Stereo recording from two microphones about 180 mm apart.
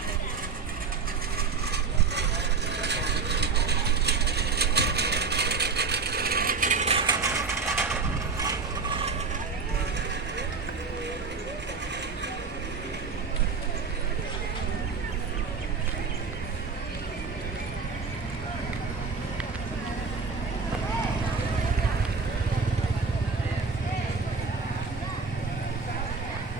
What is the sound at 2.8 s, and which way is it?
Vehicle, 70° right (ahead or behind).